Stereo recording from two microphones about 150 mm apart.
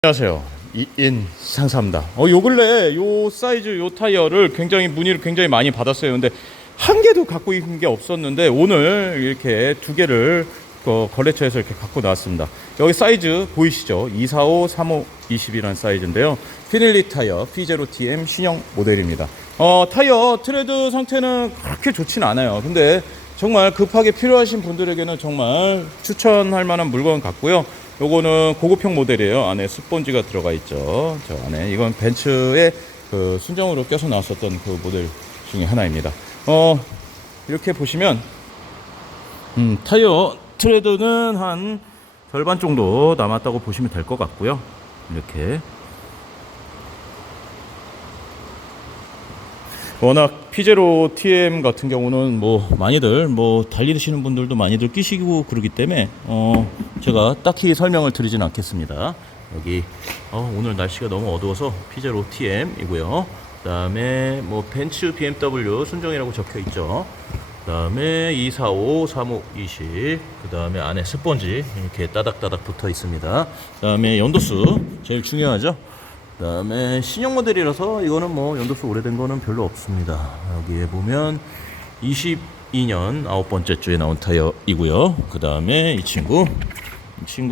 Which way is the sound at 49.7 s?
15° left (ahead or behind).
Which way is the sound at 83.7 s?
20° left (ahead or behind).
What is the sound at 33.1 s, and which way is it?
Speech, 30° left (ahead or behind).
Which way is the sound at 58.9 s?
10° left (ahead or behind).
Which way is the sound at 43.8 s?
15° left (ahead or behind).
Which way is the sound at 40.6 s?
60° left (ahead or behind).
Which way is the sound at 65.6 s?
10° right (ahead or behind).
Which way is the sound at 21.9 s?
20° left (ahead or behind).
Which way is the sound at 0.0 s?
20° left (ahead or behind).